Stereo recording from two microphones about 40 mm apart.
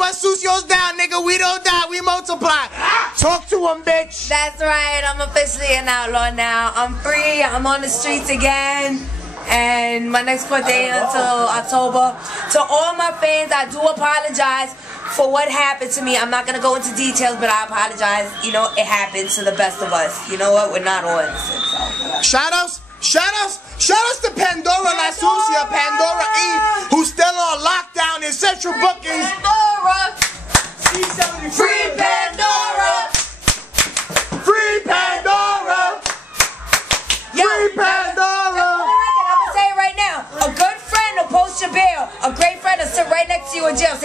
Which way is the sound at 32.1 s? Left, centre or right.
Centre.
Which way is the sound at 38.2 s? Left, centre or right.
Left.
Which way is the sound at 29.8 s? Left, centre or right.
Centre.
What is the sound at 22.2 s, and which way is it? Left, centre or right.
Speech, centre.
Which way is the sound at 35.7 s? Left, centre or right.
Centre.